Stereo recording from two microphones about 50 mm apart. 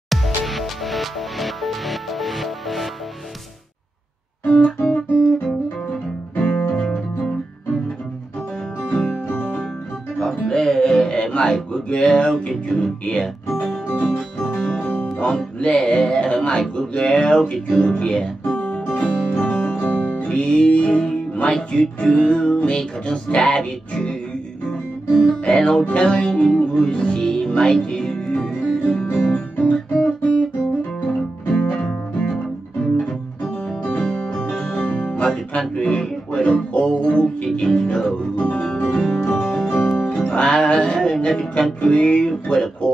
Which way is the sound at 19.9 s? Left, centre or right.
Left.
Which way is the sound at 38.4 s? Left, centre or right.
Left.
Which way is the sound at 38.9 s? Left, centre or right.
Centre.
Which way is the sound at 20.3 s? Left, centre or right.
Centre.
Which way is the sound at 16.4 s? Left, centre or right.
Centre.